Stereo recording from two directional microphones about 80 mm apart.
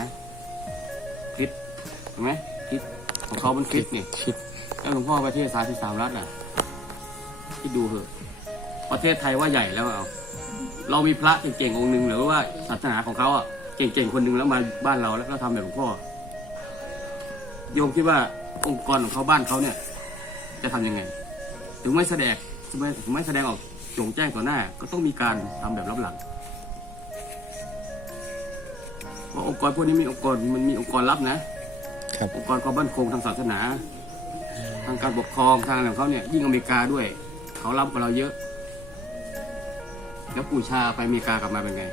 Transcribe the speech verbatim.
คริสเห็นไหมคริสของเขาเป็นคริสนี่คริสแล้วหลวงพ่อไปที่สามสิบสามรัฐอ่ะที่ดูเถอะประเทศไทยว่าใหญ่แล้วเอาเรามีพระเก่งๆองค์หนึ่งหรือว่าศาสนาของเขาอ่ะเก่งๆคนหนึ่งแล้วมาบ้านเราแล้วก็ทำแบบหลวงพ่อโยมคิดว่าองค์กรของเขาบ้านเขาเนี่ยจะทำยังไงถึงไม่แสดงถึงไม่ถึงไม่แสดงออกโจ่งแจ้งต่อหน้าก็ต้องมีการทำแบบลับหลังเพราะองค์กรพวกนี้มีองค์กรมันมีองค์กรลับนะองค์กรความมั่นคงทางศาสนาทางการปกครองทางอะไรของเขาเนี่ยยิ่งอเมริกาด้วยเขารับกว่าเราเยอะแล้วปู่ชาไปอเมริกากลับมาเป็นไง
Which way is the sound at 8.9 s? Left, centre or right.
Right.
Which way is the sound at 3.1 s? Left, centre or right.
Right.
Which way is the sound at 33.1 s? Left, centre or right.
Right.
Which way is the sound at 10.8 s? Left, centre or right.
Right.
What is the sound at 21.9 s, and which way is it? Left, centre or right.
Speech, right.